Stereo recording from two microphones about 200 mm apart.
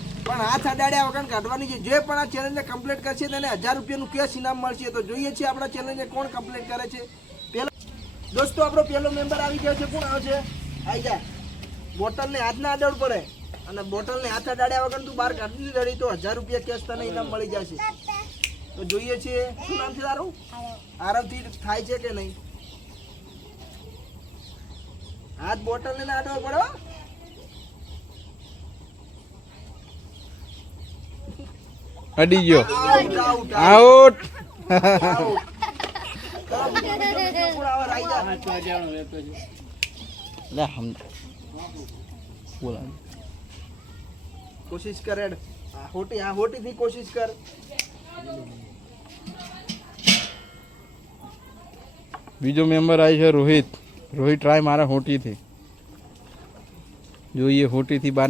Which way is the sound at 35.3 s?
5° left (ahead or behind).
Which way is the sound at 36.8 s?
40° right (ahead or behind).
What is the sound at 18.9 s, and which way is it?
Speech, 10° left (ahead or behind).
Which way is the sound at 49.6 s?
35° right (ahead or behind).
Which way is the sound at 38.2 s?
55° right (ahead or behind).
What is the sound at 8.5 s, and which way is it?
Speech, 10° left (ahead or behind).